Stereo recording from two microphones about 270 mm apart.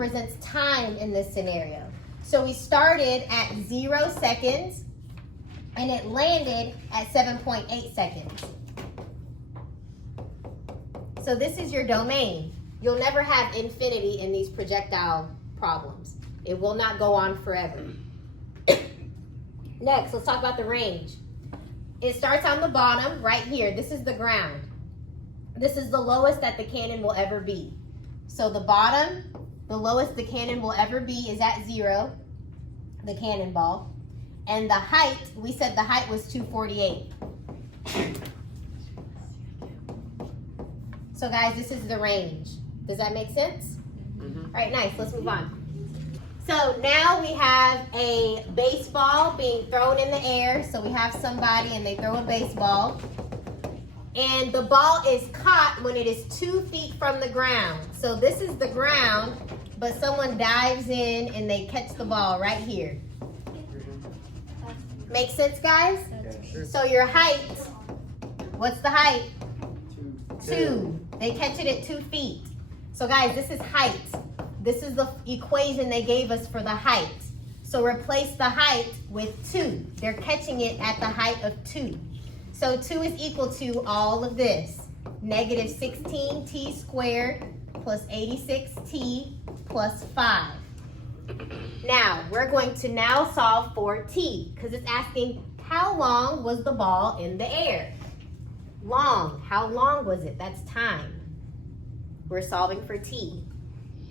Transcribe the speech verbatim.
represents time in this scenario. So we started at zero seconds and it landed at seven point eight seconds. So this is your domain. You'll never have infinity in these projectile problems. It will not go on forever. Next, let's talk about the range. It starts on the bottom right here. This is the ground. This is the lowest that the cannon will ever be. So the bottom, the lowest the cannon will ever be is at zero, the cannonball. And the height, we said the height was two forty-eight. So guys, this is the range. Does that make sense? Mm-hmm. All right, nice, let's move on. So now we have a baseball being thrown in the air. So we have somebody and they throw a baseball. And the ball is caught when it is two feet from the ground. So this is the ground, but someone dives in and they catch the ball right here. Make sense, guys? So your height, what's the height? Two. Two. They catch it at two feet. So guys, this is height. This is the equation they gave us for the height. So replace the height with two. They're catching it at the height of two. So two is equal to all of this. Negative sixteen t squared plus eighty-six t plus five. Now, we're going to now solve for t, because it's asking how long was the ball in the air? Long. How long was it? That's time. We're solving for t.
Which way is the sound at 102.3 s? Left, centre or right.
Centre.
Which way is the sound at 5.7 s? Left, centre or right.
Centre.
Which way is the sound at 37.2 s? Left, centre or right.
Centre.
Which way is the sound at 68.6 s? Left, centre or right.
Centre.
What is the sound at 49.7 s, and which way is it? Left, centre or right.
A woman's voice, centre.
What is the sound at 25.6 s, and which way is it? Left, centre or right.
A woman's voice, centre.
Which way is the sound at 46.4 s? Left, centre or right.
Centre.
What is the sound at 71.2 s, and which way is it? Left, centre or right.
A woman's voice, centre.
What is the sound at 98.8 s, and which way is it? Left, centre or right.
A woman's voice, centre.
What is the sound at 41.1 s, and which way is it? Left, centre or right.
A woman's voice, centre.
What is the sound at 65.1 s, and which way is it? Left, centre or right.
A child's voice, centre.